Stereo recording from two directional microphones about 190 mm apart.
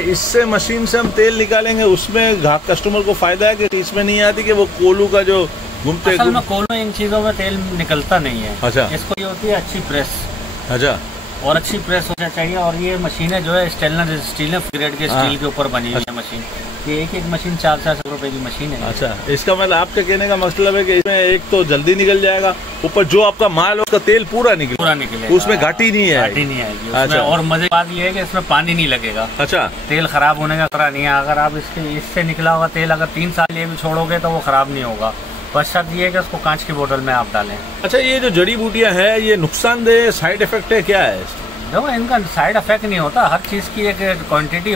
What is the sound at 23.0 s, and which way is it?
Speech, 35° left (ahead or behind).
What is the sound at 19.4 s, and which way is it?
A man's voice, 25° left (ahead or behind).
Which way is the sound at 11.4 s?
5° left (ahead or behind).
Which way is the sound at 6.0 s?
Centre (ahead or behind).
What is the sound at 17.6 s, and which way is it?
Speech, centre (ahead or behind).